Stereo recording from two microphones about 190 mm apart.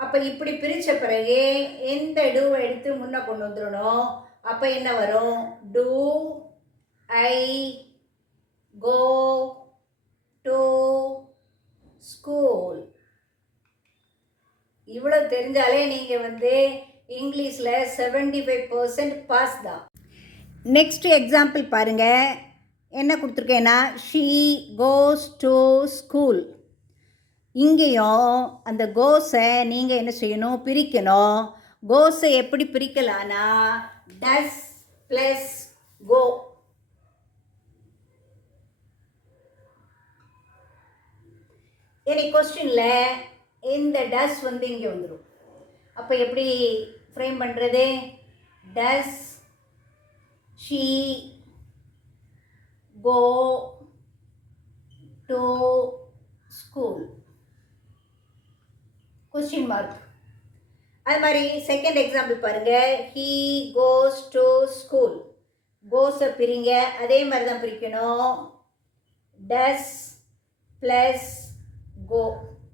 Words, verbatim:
அப்போ இப்படி பிரித்த பிறகு எந்த டூவை எடுத்து முன்னே கொண்டு வந்துடணும். அப்போ என்ன வரும்? Two I go to school. இவ்வளோ தெரிஞ்சாலே நீங்கள் வந்து இங்கிலீஷில் செவன்டி ஃபைவ் பர்சன்ட் பாஸ் தான். நெக்ஸ்ட் எக்ஸாம்பிள் பாருங்கள். என்ன கொடுத்துருக்கேன்னா ஷீ கோஸ் டு ஸ்கூல். இங்கேயும் அந்த கோஸை நீங்கள் என்ன செய்யணும்? பிரிக்கணும். கோஸை எப்படி பிரிக்கலான்னா டஸ் ப்ளஸ் கோ. இனி கொஸ்டினில் இந்த டஸ் வந்து இங்கே வந்துடும். அப்போ எப்படி ஃப்ரேம் பண்ணுறது? Does she go to school? Question mark. அது மாதிரி செகண்ட் எக்ஸாம்பிள் பாருங்கள். He goes to school. கோஸை பிரிங்க. அதே மாதிரி தான் பிரிக்கணும். டஸ் ப்ளஸ் கோ.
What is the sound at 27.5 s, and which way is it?
A woman's voice, 15° left (ahead or behind).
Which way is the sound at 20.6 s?
30° left (ahead or behind).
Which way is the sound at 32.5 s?
50° left (ahead or behind).